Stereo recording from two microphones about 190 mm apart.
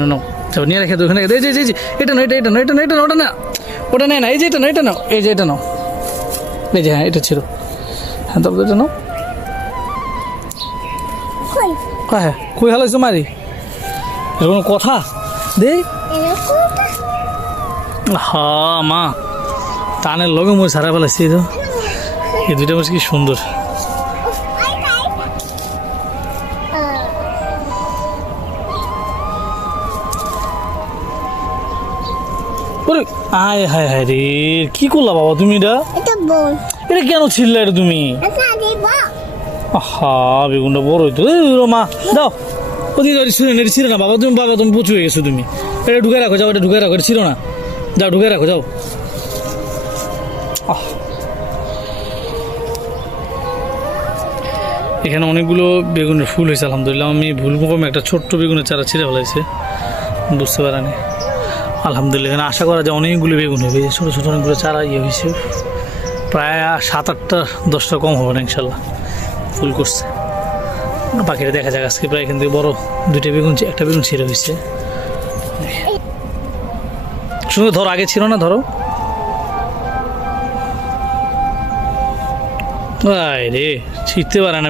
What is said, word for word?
নিয়ে রেখে তো ওখানে এই যে এটা না এটা এটা না এটা না এটা না ওটা না ওটা নেই না এই যে এটা না এটা না এই যে এটা নাও এই যে হ্যাঁ এটা ছিল হ্যাঁ তবে এটা নাও হ্যাঁ কই হালাইছো মারি এরকম কথা দে হ্যাঁ মা টানের লগে মই সারা ফেলাইছি তো এই দুইটা মাছ কি সুন্দর আয় হায় হায় রে কি করলা বাবা তুমি এটা এটা কেন ছিললে এটা তুমি হা বেগুনটা বড় হইতো মা দাও ওদিকে ছিল না এটা ছিল না বাবা তুমি বাবা তুমি প্রচুর হয়ে গেছো তুমি এটা ঢুকে রাখো যাও এটা ঢুকে রাখো এটা ছিল না যাও ঢুকে রাখো যাও এখানে অনেকগুলো বেগুনের ফুল হয়েছে আলহামদুলিল্লাহ আমি ভুল কম একটা ছোট্ট বেগুনের চারা ছিঁড়ে ফেলাইছে বুঝতে পারিনি আলহামদুলিল্লাহ এখানে আশা করা যায় অনেকগুলো বেগুন হবে ছোটো ছোটো অনেকগুলো চারা ইয়ে হয়েছে প্রায় সাত আটটা দশটা কম হবে না ইনশাল্লাহ ফুল করছে বাকিটা দেখা যাক আজকে প্রায় এখান থেকে বড়ো দুইটা বেগুন একটা বেগুন ছিঁড়ে হয়েছে সুন্দর ধরো আগে ছিল না ধরো রে ছিঁড়তে পারে না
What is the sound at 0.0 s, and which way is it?
Speech, 20° left (ahead or behind).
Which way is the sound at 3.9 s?
5° left (ahead or behind).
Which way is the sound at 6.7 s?
30° left (ahead or behind).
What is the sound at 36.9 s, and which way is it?
Speech, 5° left (ahead or behind).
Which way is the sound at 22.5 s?
5° right (ahead or behind).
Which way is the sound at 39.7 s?
10° left (ahead or behind).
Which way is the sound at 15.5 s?
20° left (ahead or behind).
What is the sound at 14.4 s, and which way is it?
Speech, 35° left (ahead or behind).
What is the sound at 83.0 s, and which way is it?
Speech, centre (ahead or behind).